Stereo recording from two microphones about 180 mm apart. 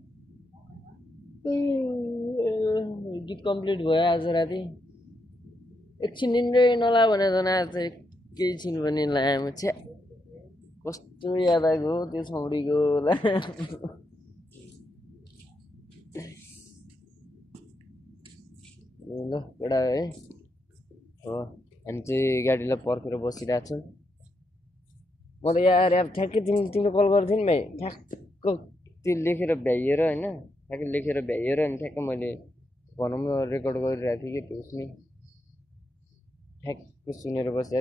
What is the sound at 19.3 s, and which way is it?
A man's voice, 20° left (ahead or behind).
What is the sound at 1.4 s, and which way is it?
Speech, 25° left (ahead or behind).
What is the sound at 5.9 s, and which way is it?
A woman's voice, 25° left (ahead or behind).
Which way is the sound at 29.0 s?
15° left (ahead or behind).